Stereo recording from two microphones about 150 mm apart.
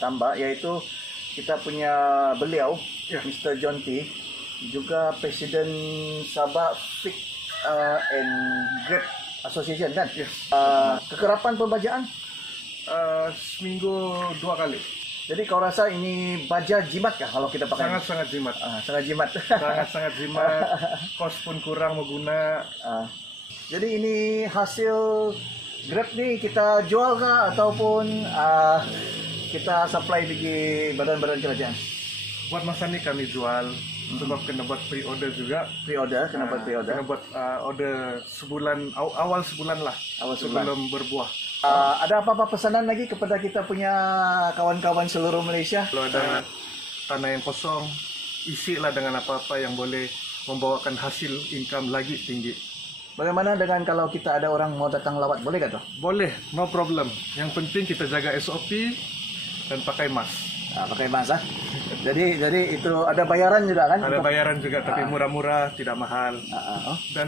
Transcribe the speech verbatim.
tambah, yaitu kita punya beliau yeah. Mister John T, juga Presiden Sabah Fig uh, and Grape Association kan. Yes. Uh, kekerapan pembajaan uh, seminggu dua kali. Jadi kau rasa ini baja jimat kah kalau kita pakai? Sangat-sangat jimat. Ah, sangat jimat. Sangat-sangat jimat. Kos pun kurang mau guna. Ah. Jadi ini hasil grape ni kita jual kah ataupun uh, kita supply bagi badan-badan kerajaan? Buat masa ni kami jual. Mm-hmm. Sebab kena buat pre-order juga. Pre-order, kena uh, buat pre-order. Kena buat uh, order sebulan, awal sebulan lah. Awal sebulan. Sebelum berbuah. Uh, ada apa-apa pesanan lagi kepada kita punya kawan-kawan seluruh Malaysia? Kalau ada tanah yang kosong, isilah dengan apa-apa yang boleh membawakan hasil income lagi tinggi. Bagaimana dengan kalau kita ada orang mau datang lawat, boleh tak tu? Boleh, no problem. Yang penting kita jaga S O P dan pakai mask. Ah, pakai mask ah. Jadi jadi itu ada bayaran juga kan? Ada bayaran juga, tapi murah-murah, tidak mahal. Ah, ah, oh. Dan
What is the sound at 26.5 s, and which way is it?
Speech, 20° right (ahead or behind).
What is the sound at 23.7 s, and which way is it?
Speech, 20° right (ahead or behind).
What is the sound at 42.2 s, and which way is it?
Speech, 20° right (ahead or behind).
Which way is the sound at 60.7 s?
35° right (ahead or behind).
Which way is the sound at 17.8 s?
10° left (ahead or behind).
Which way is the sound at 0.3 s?
15° right (ahead or behind).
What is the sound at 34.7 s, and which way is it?
Speech, 10° left (ahead or behind).